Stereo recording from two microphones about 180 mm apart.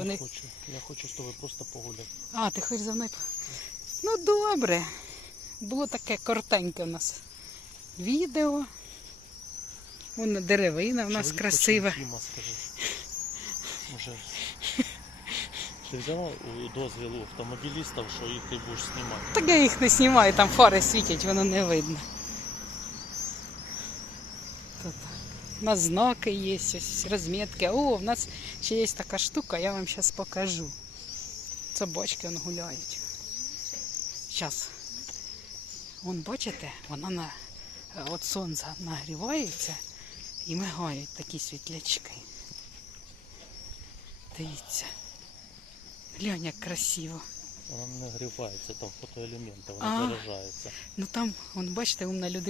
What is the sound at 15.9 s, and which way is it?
Speech, 35° left (ahead or behind).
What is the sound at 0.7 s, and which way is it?
Speech, 35° left (ahead or behind).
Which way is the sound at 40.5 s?
5° right (ahead or behind).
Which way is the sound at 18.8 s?
10° right (ahead or behind).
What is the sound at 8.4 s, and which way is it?
Speech, centre (ahead or behind).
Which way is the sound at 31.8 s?
15° right (ahead or behind).